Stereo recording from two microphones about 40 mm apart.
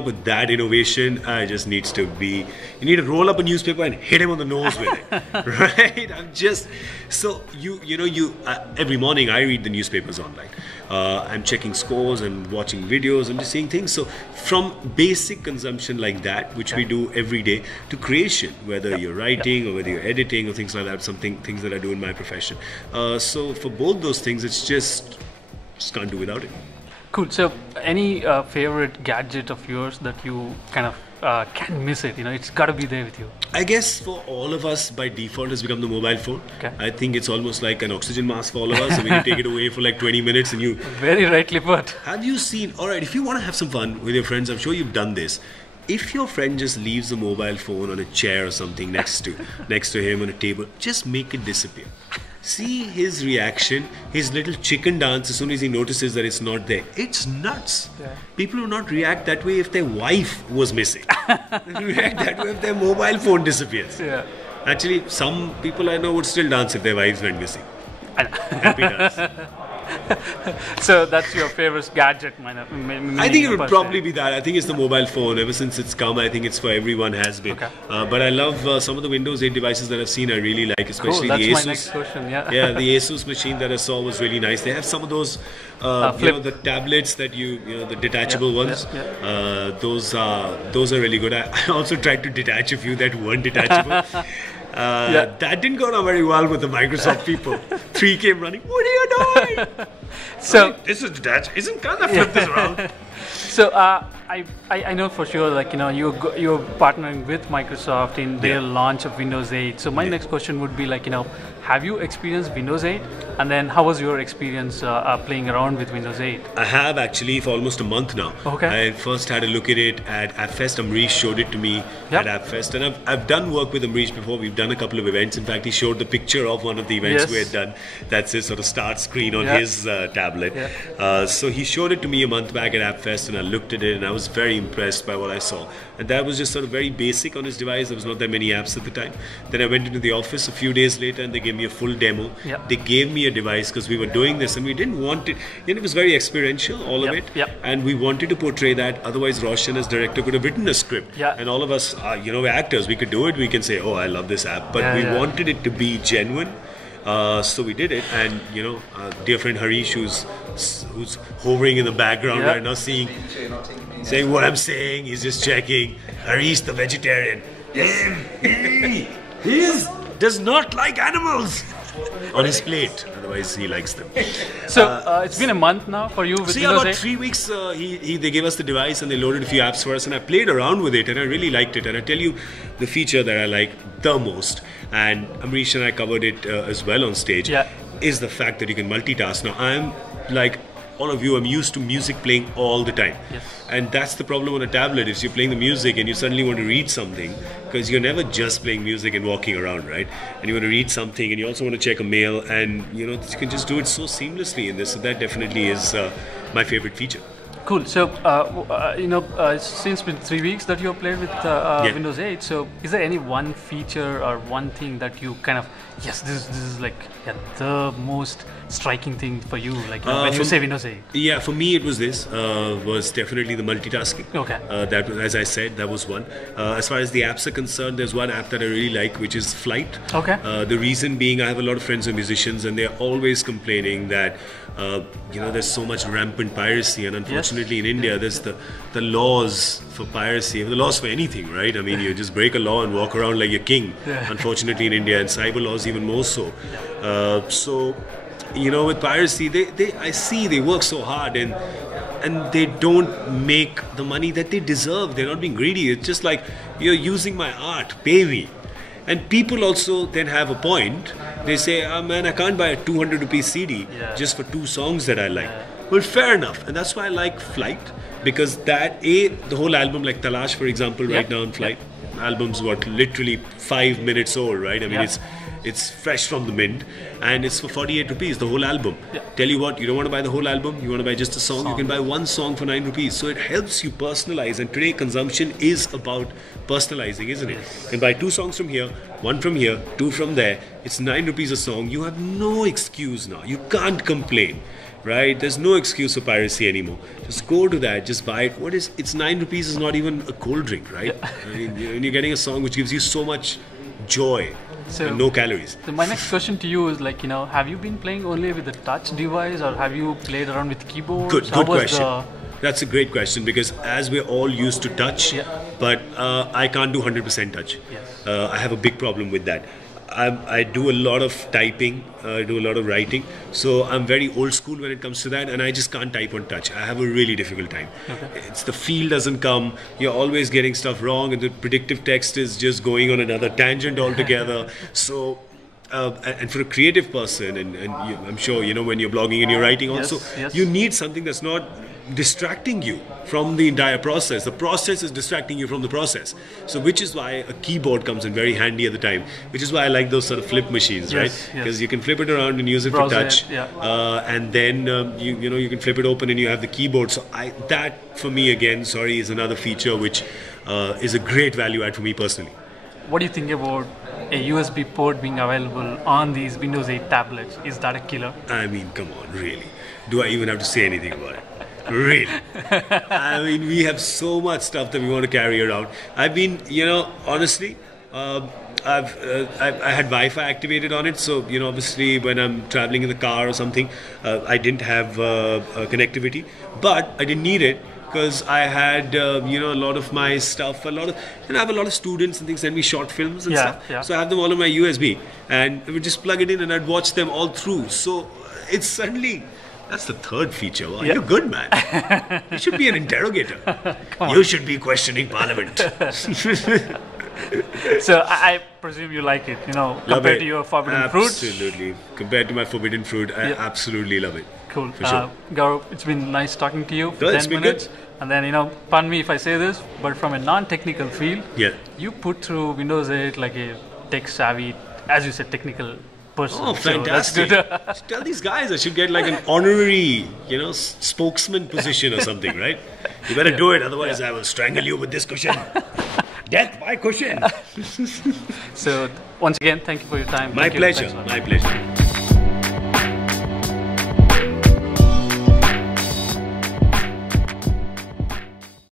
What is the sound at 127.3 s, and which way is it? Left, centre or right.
A man's voice, centre.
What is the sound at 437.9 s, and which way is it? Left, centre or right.
A man's voice, centre.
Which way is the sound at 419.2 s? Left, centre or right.
Right.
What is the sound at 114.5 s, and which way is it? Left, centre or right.
A man's voice, centre.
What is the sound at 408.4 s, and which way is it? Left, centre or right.
A man's voice, centre.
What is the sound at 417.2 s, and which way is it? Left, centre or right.
Speech, centre.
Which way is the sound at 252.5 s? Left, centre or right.
Centre.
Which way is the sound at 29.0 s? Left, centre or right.
Centre.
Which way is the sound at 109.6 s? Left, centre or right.
Centre.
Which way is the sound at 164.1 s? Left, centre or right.
Centre.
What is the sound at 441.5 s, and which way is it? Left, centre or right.
Music, left.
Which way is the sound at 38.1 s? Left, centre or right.
Centre.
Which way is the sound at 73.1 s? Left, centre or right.
Centre.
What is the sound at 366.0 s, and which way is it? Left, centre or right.
A man's voice, centre.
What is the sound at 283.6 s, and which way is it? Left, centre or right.
Speech, centre.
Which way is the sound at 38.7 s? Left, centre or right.
Centre.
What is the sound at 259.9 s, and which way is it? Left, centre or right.
A man's voice, centre.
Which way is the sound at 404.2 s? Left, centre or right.
Centre.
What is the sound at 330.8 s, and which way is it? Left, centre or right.
Speech, centre.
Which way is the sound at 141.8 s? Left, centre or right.
Centre.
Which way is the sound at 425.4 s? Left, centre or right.
Right.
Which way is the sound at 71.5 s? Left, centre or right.
Right.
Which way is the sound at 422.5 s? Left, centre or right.
Right.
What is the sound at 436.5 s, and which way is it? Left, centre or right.
A man's voice, right.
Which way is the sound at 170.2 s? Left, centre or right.
Centre.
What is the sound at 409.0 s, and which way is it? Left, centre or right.
A man's voice, right.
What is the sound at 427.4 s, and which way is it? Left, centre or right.
Speech, centre.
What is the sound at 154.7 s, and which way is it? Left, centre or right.
A man's voice, centre.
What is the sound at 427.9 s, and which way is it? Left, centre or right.
A man's voice, centre.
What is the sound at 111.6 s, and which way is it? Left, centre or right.
A man's voice, centre.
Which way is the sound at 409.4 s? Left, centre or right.
Centre.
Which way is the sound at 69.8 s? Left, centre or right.
Centre.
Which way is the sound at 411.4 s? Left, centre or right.
Centre.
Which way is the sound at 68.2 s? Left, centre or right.
Centre.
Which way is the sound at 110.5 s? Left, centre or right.
Right.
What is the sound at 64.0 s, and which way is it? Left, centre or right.
Speech, centre.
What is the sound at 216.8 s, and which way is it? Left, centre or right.
Speech, centre.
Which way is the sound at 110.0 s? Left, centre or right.
Centre.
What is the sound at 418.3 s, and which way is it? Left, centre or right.
A man's voice, centre.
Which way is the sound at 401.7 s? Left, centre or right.
Centre.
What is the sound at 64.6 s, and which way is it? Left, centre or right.
Speech, centre.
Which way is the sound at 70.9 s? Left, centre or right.
Centre.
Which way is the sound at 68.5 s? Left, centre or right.
Centre.